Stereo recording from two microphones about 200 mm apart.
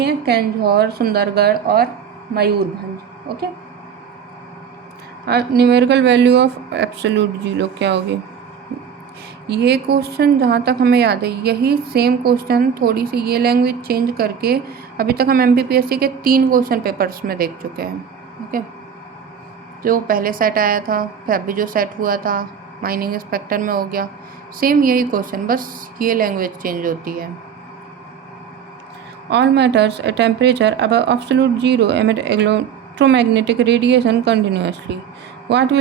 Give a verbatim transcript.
केंझोर, सुंदरगढ़ और Mayurbhanj. Okay, numerical value of absolute zero क्या होगी? ये क्वेश्चन जहाँ तक हमें याद है यही सेम क्वेश्चन थोड़ी सी ये लैंग्वेज चेंज करके अभी तक हम एमपीपीएससी के तीन क्वेश्चन पेपर्स में देख चुके हैं। ओके, जो पहले सेट आया था, फिर अभी जो सेट हुआ था माइनिंग इंस्पेक्टर में हो गया, सेम यही क्वेश्चन, बस ये लैंग्वेज चेंज होती है। All matters at temperature above absolute zero emit electromagnetic radiation continuously, what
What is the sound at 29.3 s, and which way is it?
A woman's voice, 60° right (ahead or behind).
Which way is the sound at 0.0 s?
55° right (ahead or behind).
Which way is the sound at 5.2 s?
50° right (ahead or behind).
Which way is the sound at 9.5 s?
55° right (ahead or behind).